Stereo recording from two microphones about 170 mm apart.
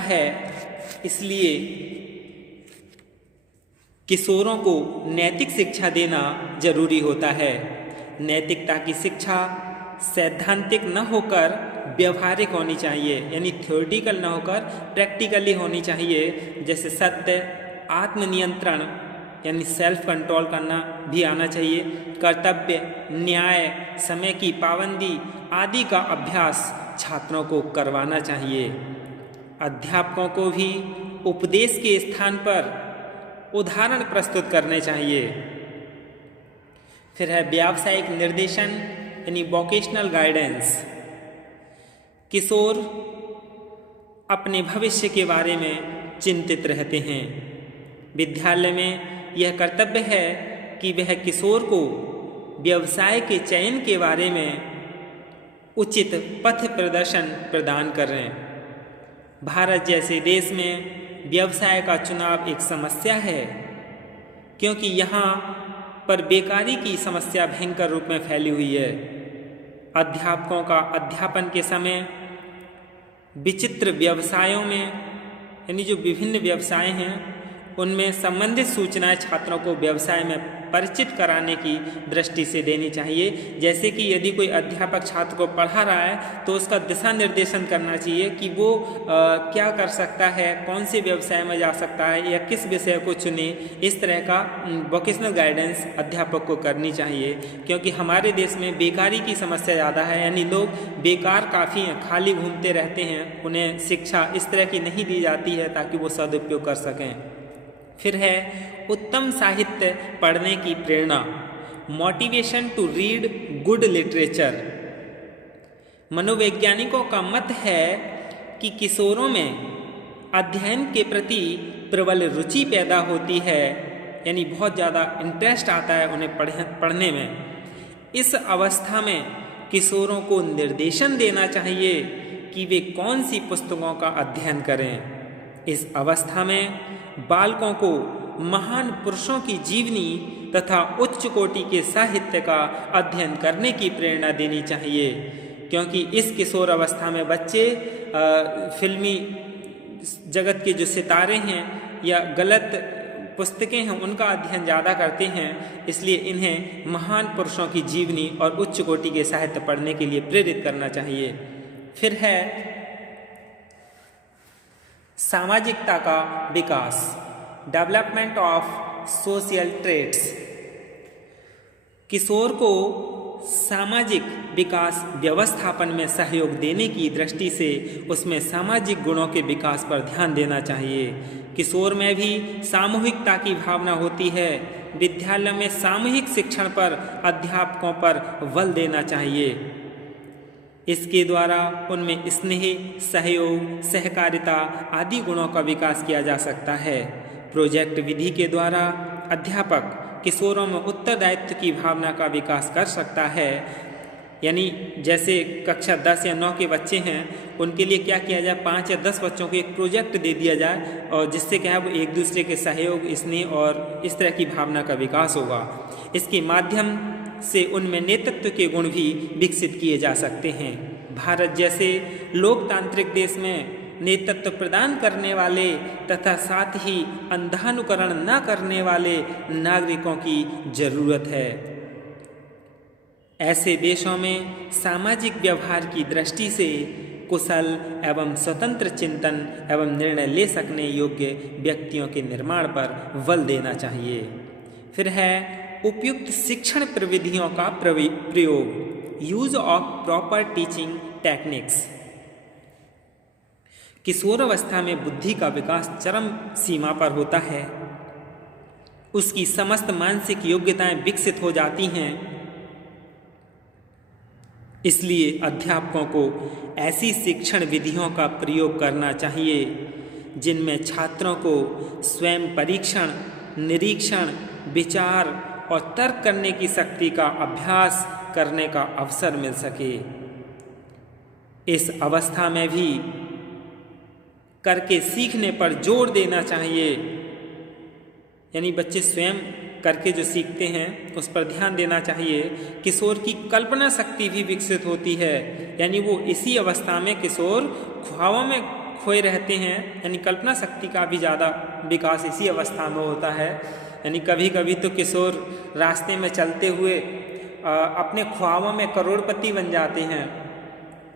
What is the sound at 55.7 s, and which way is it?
A man's voice, 35° right (ahead or behind).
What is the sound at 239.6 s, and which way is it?
A man's voice, 30° right (ahead or behind).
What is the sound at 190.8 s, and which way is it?
A man's voice, 35° right (ahead or behind).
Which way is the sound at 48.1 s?
30° right (ahead or behind).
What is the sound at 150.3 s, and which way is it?
A man's voice, 30° right (ahead or behind).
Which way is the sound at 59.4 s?
30° right (ahead or behind).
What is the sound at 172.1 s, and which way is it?
A man's voice, 35° right (ahead or behind).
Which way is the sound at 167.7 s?
20° right (ahead or behind).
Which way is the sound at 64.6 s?
30° right (ahead or behind).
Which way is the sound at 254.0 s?
40° right (ahead or behind).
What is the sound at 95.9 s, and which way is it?
A man's voice, 30° right (ahead or behind).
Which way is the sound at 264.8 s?
35° right (ahead or behind).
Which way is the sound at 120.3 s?
30° right (ahead or behind).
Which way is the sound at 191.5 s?
35° right (ahead or behind).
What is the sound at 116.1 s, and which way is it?
A man's voice, 30° right (ahead or behind).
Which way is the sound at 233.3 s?
30° right (ahead or behind).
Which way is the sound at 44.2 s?
30° right (ahead or behind).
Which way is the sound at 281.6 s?
30° right (ahead or behind).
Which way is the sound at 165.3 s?
20° right (ahead or behind).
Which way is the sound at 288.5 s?
30° right (ahead or behind).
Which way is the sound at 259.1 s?
30° right (ahead or behind).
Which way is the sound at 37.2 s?
25° right (ahead or behind).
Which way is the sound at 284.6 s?
30° right (ahead or behind).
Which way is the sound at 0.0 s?
30° right (ahead or behind).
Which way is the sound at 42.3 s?
30° right (ahead or behind).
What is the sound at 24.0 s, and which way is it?
A man's voice, 30° right (ahead or behind).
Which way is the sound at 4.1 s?
35° right (ahead or behind).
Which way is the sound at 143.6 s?
30° right (ahead or behind).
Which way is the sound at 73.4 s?
30° right (ahead or behind).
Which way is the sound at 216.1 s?
30° right (ahead or behind).